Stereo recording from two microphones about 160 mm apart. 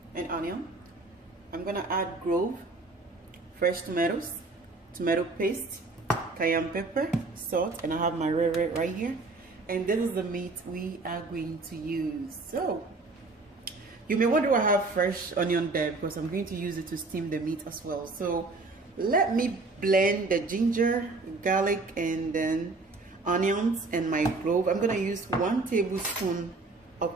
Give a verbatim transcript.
and onion. I'm gonna add Grove fresh tomatoes, tomato paste, cayenne pepper, salt, and I have my red red right here. And this is the meat we are going to use. So you may wonder why I have fresh onion there, because I'm going to use it to steam the meat as well. So let me blend the ginger, garlic, and then onions and my Grove. I'm gonna use one tablespoon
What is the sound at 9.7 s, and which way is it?
A woman's voice, 60° right (ahead or behind).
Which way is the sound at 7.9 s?
55° right (ahead or behind).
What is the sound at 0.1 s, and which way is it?
A woman's voice, 65° right (ahead or behind).